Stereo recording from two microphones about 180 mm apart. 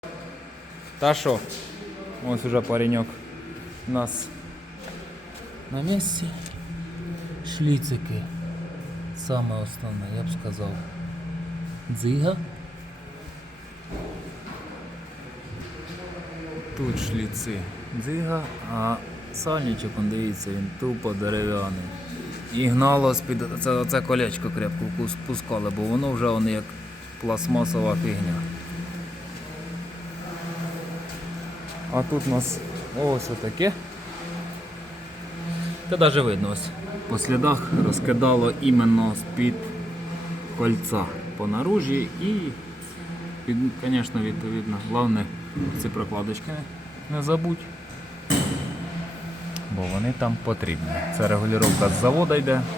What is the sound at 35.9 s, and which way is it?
A man's voice, 30° right (ahead or behind).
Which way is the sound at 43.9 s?
5° right (ahead or behind).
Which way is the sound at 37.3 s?
15° right (ahead or behind).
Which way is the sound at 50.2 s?
10° right (ahead or behind).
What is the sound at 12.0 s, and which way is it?
Speech, 30° right (ahead or behind).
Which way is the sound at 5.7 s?
25° right (ahead or behind).